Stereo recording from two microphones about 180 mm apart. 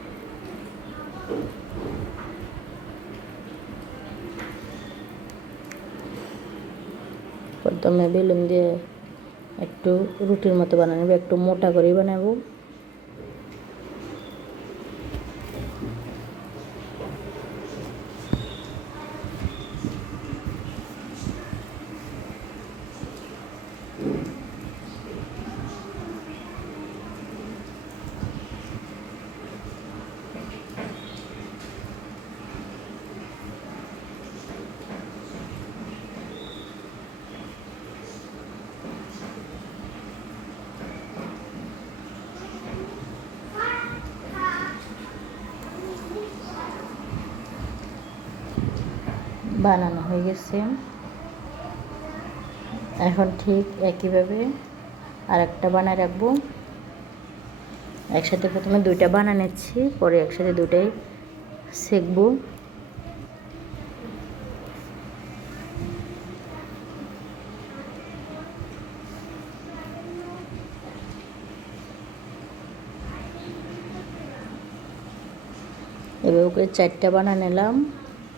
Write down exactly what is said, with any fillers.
প্রথমে বেলুন দিয়ে একটু রুটির মতো বানিয়ে নেব, একটু মোটা করে বানাবো। বানানো হয়ে গেছে। এখন ঠিক একইভাবে আরেকটা বানায় রাখবো। একসাথে প্রথমে দুইটা বানিয়ে নিচ্ছি, পরে একসাথে দুটাই সেঁকবো। এভাবে করে চারটা বানিয়ে নিলাম।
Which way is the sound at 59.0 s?
10° right (ahead or behind).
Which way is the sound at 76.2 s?
25° right (ahead or behind).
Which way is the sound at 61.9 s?
20° right (ahead or behind).